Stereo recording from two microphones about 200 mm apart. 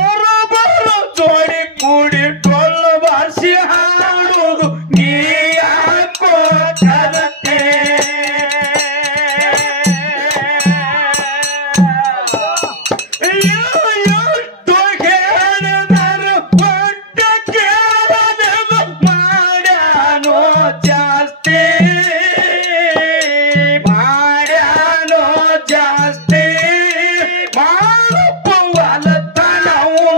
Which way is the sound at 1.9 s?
55° right (ahead or behind).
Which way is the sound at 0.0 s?
50° right (ahead or behind).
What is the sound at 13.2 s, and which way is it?
Music, 50° right (ahead or behind).